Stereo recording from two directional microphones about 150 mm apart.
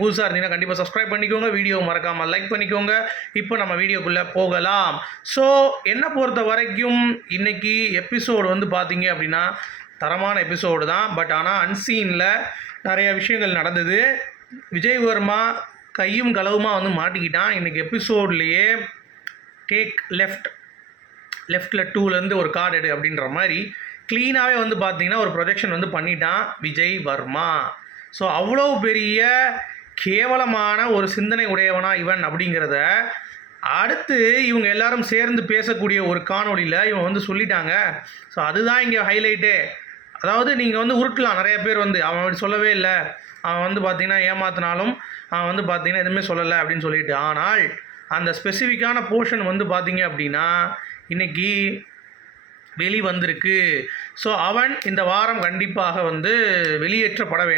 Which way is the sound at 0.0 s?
35° left (ahead or behind).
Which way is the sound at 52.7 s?
35° left (ahead or behind).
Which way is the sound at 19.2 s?
35° left (ahead or behind).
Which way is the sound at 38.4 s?
35° left (ahead or behind).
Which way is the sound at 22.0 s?
40° left (ahead or behind).